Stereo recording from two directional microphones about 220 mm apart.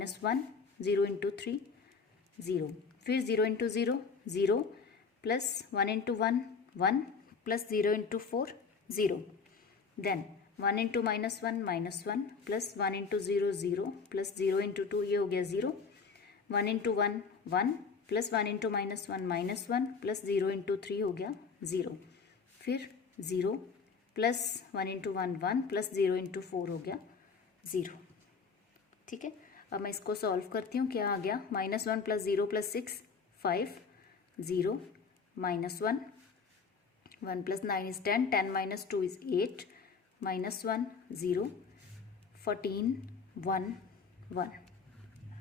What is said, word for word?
Minus one, zero into three zero, फिर zero into zero zero, plus one into one one, plus zero into four zero, then one into minus one minus one, plus one into zero zero, plus zero into two ये हो गया zero, one into one one, plus one into minus one minus one, plus zero into three हो गया zero, फिर zero, plus one into one one, plus zero into four हो गया zero. ठीक है, अब मैं इसको सॉल्व करती हूँ। क्या आ गया, minus one plus zero plus six five, zero minus one, one plus nine is ten, ten minus two is eight, minus one zero, fourteen one one.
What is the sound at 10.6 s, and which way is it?
A woman's voice, 45° left (ahead or behind).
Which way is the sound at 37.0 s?
45° left (ahead or behind).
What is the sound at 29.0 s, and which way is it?
A woman's voice, 35° left (ahead or behind).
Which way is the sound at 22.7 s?
50° left (ahead or behind).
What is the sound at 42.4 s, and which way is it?
A woman's voice, 45° left (ahead or behind).